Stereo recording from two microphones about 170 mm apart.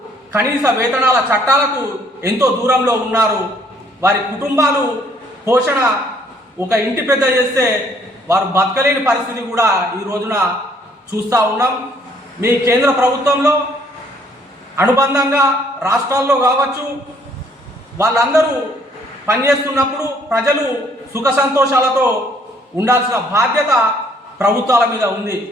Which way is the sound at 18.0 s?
20° right (ahead or behind).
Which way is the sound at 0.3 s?
15° right (ahead or behind).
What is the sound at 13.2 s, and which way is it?
A man's voice, 20° right (ahead or behind).